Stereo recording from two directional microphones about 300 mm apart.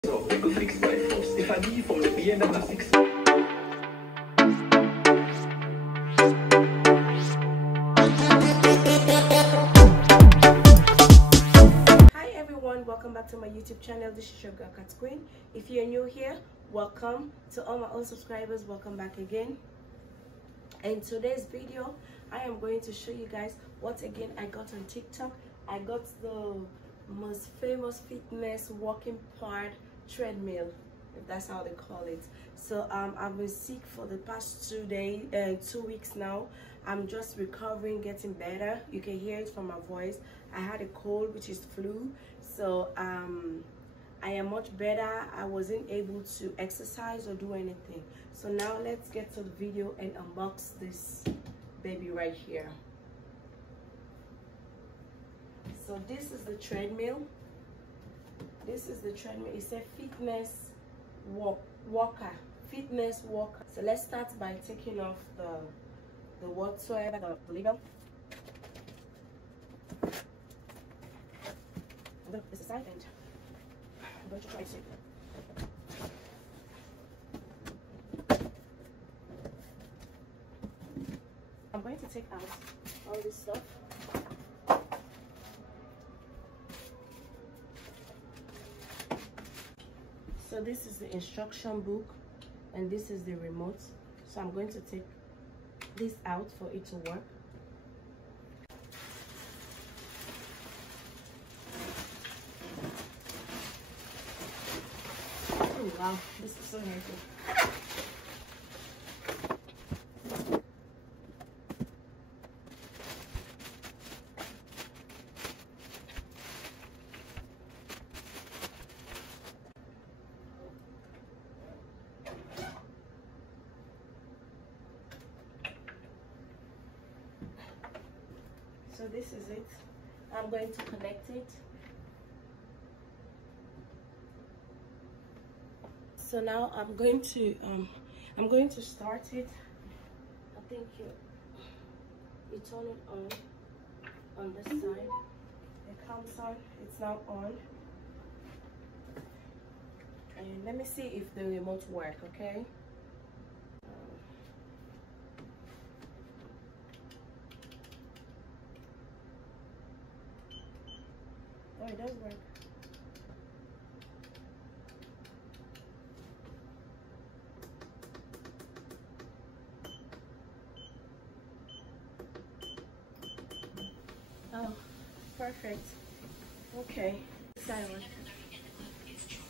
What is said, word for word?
So we go fix by force. If I give from the beginning of six. Welcome back to my YouTube channel. This is your girl Cat Queen. If you're new here, welcome. To all my old subscribers, welcome back again. In today's video, I am going to show you guys what again I got on TikTok. I got the most famous fitness walking part treadmill, if that's how they call it. So um I've been sick for the past two days uh, two weeks now. I'm just recovering, getting better. You can hear it from my voice. I had a cold, which is flu, so um I am much better. I wasn't able to exercise or do anything. So now let's get to the video and unbox this baby right here. So this is the treadmill. This is the treadmill. It's a fitness walk walker. Fitness walker. So let's start by taking off the the whatsoever the label. This is side and I'm going to try to. I'm going to take out all this stuff. So this is the instruction book and this is the remote. So I'm going to take this out for it to work. Oh wow, this is so heavy. So this is it. I'm going to connect it. So now I'm going to um I'm going to start it. I think you you turn it on on this side. It comes on. It's now on. And let me see if the remote work. Okay. Oh, it does work. Oh, perfect. Okay. Silent.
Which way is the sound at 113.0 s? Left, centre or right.
Centre.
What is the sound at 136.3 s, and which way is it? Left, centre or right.
A woman's voice, centre.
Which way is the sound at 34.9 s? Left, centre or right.
Centre.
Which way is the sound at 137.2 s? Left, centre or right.
Right.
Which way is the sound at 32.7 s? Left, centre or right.
Centre.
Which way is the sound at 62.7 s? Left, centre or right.
Centre.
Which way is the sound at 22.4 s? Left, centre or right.
Centre.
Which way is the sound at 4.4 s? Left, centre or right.
Centre.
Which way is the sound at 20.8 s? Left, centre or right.
Centre.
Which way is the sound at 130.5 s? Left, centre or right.
Centre.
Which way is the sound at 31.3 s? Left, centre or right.
Centre.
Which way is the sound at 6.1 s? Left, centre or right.
Centre.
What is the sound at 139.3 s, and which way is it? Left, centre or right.
A woman's voice, centre.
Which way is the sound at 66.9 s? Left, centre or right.
Centre.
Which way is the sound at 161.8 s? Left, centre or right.
Centre.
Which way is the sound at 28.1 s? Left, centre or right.
Centre.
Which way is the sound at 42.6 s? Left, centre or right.
Centre.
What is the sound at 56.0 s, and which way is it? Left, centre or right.
Speech, centre.